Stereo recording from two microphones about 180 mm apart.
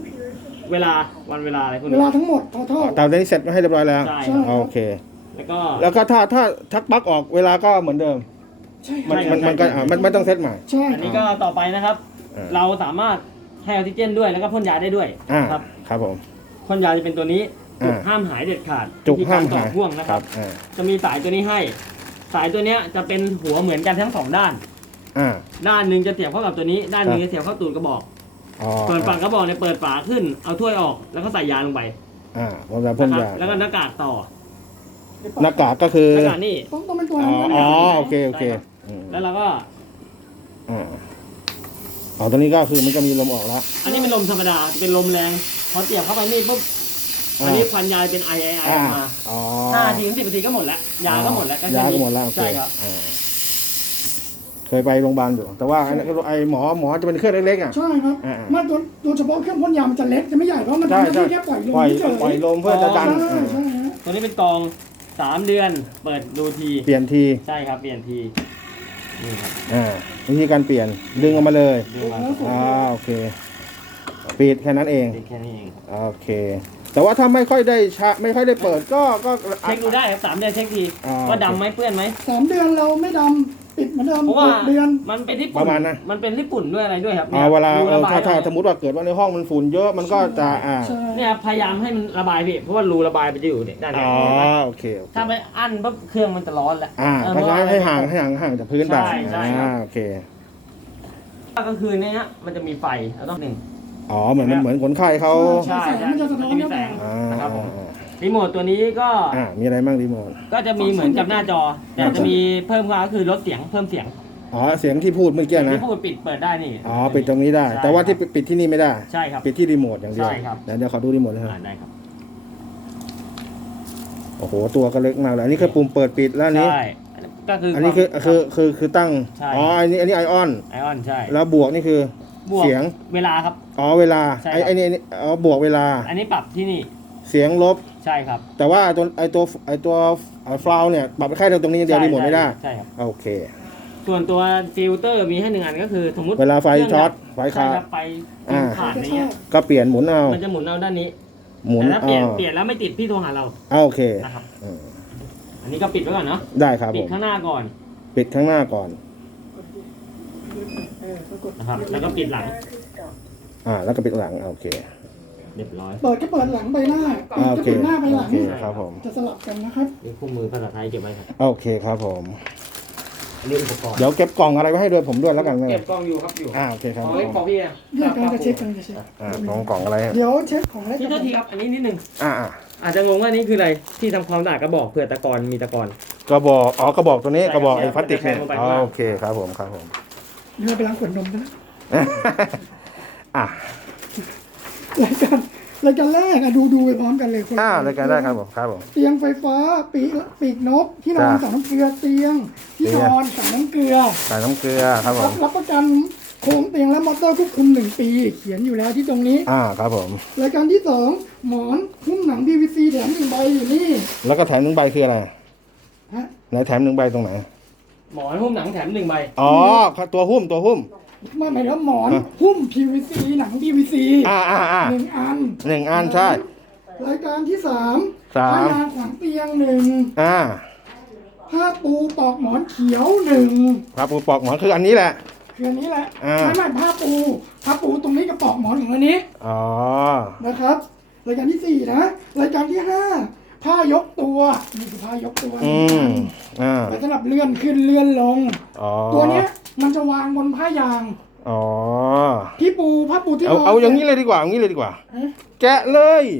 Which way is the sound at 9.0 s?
40° left (ahead or behind).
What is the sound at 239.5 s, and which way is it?
Speech, 25° left (ahead or behind).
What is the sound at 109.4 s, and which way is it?
Speech, 30° left (ahead or behind).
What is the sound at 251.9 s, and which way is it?
Speech, 30° left (ahead or behind).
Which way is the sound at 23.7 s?
30° left (ahead or behind).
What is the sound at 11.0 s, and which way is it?
A man's voice, 25° left (ahead or behind).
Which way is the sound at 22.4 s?
35° left (ahead or behind).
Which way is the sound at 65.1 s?
45° left (ahead or behind).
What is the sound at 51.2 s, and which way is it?
Speech, 10° right (ahead or behind).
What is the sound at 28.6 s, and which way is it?
Speech, 30° left (ahead or behind).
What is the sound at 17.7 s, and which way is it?
Speech, 40° left (ahead or behind).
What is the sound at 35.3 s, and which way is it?
Speech, 30° left (ahead or behind).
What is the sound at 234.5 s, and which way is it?
Speech, 35° left (ahead or behind).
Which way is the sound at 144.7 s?
35° left (ahead or behind).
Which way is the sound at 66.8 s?
30° left (ahead or behind).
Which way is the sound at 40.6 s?
30° left (ahead or behind).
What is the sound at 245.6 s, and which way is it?
Speech, 35° left (ahead or behind).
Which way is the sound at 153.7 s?
25° left (ahead or behind).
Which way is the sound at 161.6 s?
35° left (ahead or behind).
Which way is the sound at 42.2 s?
35° left (ahead or behind).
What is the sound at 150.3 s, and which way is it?
Speech, 35° left (ahead or behind).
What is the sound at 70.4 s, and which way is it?
Speech, 30° left (ahead or behind).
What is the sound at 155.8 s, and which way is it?
Speech, 30° left (ahead or behind).